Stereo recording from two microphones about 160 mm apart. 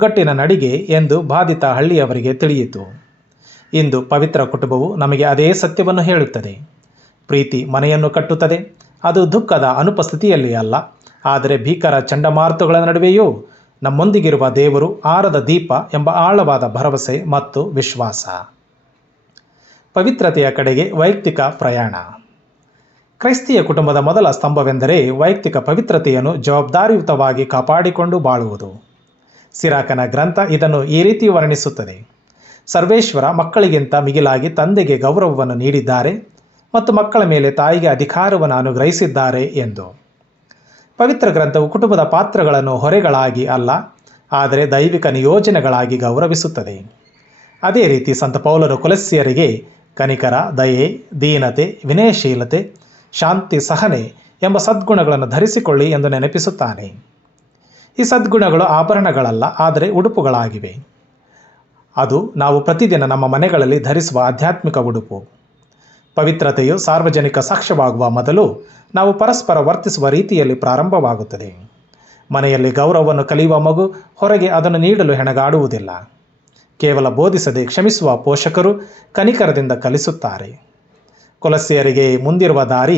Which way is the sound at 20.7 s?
15° right (ahead or behind).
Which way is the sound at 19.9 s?
15° right (ahead or behind).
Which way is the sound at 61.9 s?
15° right (ahead or behind).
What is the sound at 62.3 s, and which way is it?
A man's voice, 20° right (ahead or behind).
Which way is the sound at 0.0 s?
15° right (ahead or behind).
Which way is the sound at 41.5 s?
20° right (ahead or behind).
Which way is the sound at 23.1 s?
15° right (ahead or behind).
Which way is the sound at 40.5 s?
20° right (ahead or behind).